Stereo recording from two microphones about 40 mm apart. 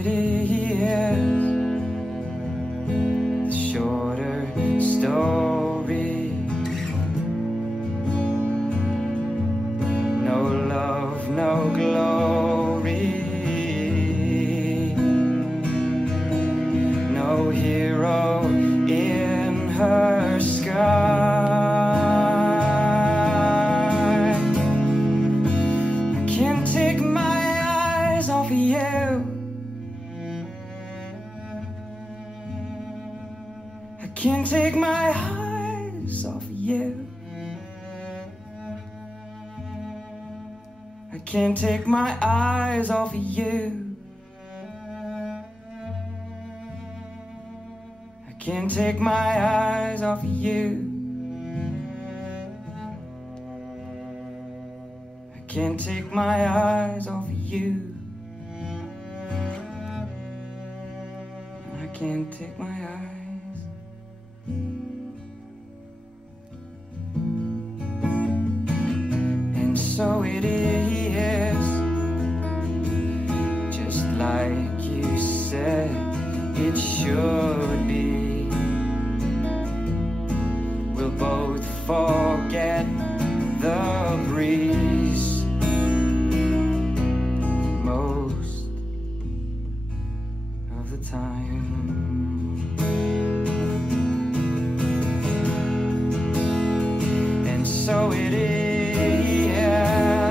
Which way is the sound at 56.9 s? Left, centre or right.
Left.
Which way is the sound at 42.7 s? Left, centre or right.
Left.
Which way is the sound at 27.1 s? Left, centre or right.
Centre.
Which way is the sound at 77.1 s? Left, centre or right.
Centre.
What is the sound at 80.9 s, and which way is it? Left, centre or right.
Music, left.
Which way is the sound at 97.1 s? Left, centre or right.
Centre.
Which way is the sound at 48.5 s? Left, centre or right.
Left.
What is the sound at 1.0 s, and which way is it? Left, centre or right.
Music, left.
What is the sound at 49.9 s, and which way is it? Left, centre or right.
Music, left.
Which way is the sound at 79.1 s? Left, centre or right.
Centre.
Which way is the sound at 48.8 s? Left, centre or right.
Left.